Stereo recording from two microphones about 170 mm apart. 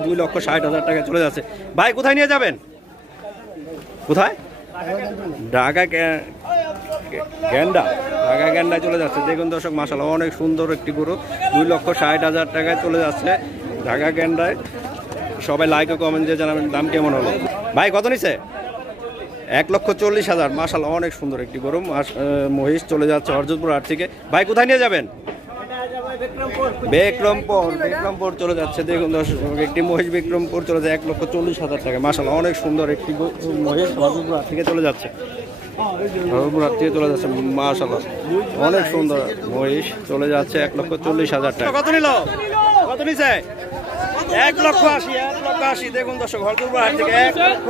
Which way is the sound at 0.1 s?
Centre (ahead or behind).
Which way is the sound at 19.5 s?
Centre (ahead or behind).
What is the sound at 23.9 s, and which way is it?
Speech, centre (ahead or behind).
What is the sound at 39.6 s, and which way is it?
Speech, 5° right (ahead or behind).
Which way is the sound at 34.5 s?
10° right (ahead or behind).